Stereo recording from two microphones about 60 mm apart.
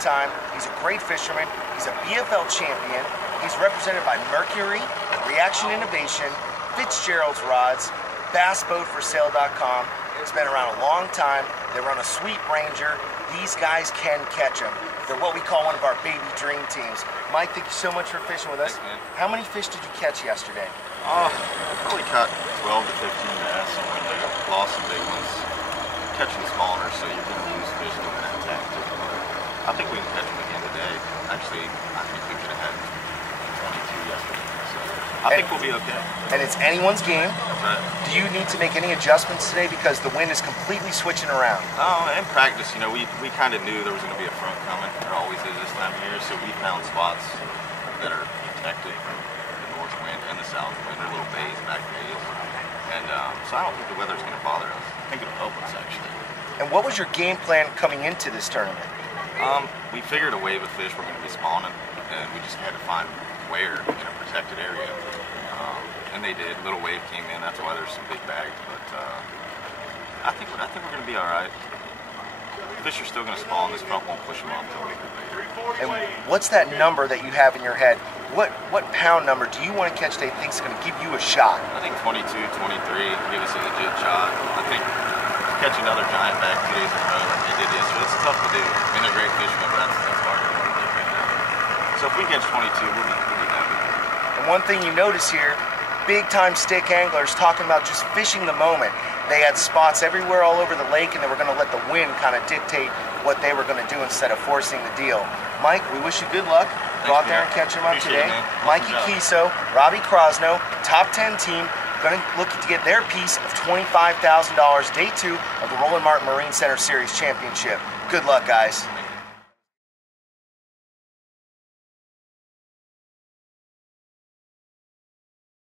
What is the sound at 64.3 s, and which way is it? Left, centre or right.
Speech, centre.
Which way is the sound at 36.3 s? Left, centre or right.
Centre.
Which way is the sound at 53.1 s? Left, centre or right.
Centre.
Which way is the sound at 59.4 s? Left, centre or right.
Centre.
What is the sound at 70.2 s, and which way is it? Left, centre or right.
Speech, centre.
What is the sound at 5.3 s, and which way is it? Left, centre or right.
Speech, centre.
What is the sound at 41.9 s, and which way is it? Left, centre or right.
A man's voice, centre.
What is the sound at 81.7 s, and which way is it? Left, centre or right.
Speech, centre.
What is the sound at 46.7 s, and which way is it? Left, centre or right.
Speech, centre.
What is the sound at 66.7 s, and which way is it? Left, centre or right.
Speech, centre.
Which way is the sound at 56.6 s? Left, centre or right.
Centre.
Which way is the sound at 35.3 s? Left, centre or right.
Left.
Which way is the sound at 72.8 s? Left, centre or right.
Centre.